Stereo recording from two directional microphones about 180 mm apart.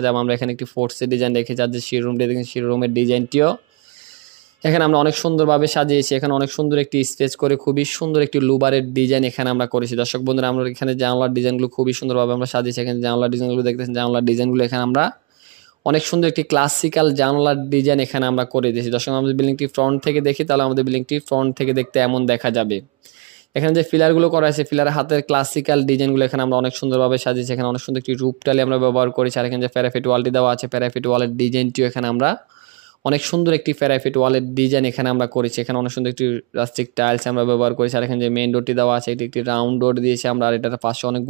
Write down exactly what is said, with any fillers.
যেমন আমরা এখানে একটি ফোর্সের ডিজাইন রেখেছি, আর যে শিরোরুমটি দেখেন শিরোরুমের ডিজাইনটিও এখানে আমরা অনেক সুন্দরভাবে সাজিয়েছি। এখানে অনেক সুন্দর একটি স্পেস করে খুবই সুন্দর একটি লুবারের ডিজাইন এখানে আমরা করেছি। দর্শক বন্ধুরা, আমরা এখানে জানলার ডিজাইনগুলো খুবই সুন্দরভাবে আমরা সাজিয়েছি। এখানে জানলার ডিজাইনগুলো দেখতেছেন, জানলার ডিজাইনগুলো এখানে আমরা অনেক সুন্দর একটি ক্লাসিক্যাল জানলার ডিজাইন এখানে আমরা করে দিয়েছি। দর্শক আমাদের বিল্ডিংটি ফ্রন্ট থেকে দেখি তাহলে আমাদের বিল্ডিংটি ফ্রন্ট থেকে দেখতে এমন দেখা যাবে। এখানে যে ফিলারগুলো করা আছে, ফিলারের হাতের ক্লাসিক্যাল ডিজাইনগুলো এখানে আমরা অনেক সুন্দরভাবে সাজিয়েছি। এখানে অনেক সুন্দর একটি রূপটালি আমরা ব্যবহার করেছি। আর এখানে যে প্যারাফিট ওয়ালটি দেওয়া আছে, প্যারাফিট ওয়ালের ডিজাইনটিও এখানে আমরা অনেক সুন্দর একটি প্যারাফিট ওয়ালের ডিজাইন এখানে আমরা করেছি। এখানে অনেক সুন্দর একটি রাস্টিক টাইলস আমরা ব্যবহার করেছি। আর এখানে যে মেইন ডোরটি দেওয়া আছে, এটি একটি রাউন্ড ডোর দিয়েছি আমরা। আর এটার পাশে অনেক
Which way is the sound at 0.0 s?
35° right (ahead or behind).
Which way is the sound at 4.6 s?
40° right (ahead or behind).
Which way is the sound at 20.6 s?
40° right (ahead or behind).